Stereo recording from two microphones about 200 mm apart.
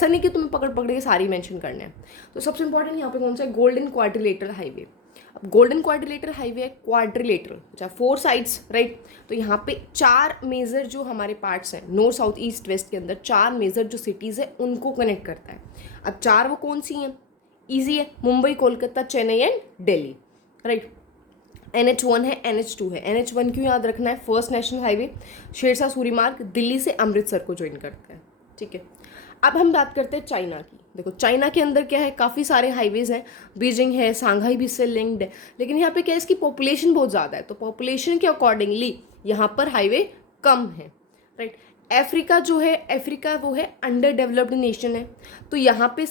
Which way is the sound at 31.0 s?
45° left (ahead or behind).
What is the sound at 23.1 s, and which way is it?
A woman's voice, 45° left (ahead or behind).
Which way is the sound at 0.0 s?
45° left (ahead or behind).